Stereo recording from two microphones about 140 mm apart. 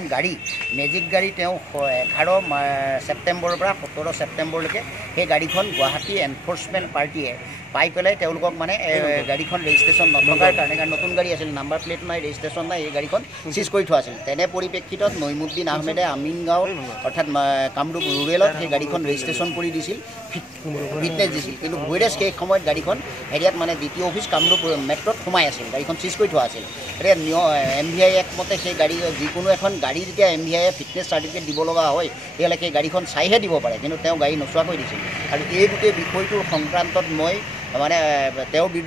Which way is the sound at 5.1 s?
25° left (ahead or behind).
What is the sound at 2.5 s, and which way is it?
Speech, 10° right (ahead or behind).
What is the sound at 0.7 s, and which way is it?
A man's voice, 20° left (ahead or behind).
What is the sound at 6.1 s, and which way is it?
A man's voice, 25° left (ahead or behind).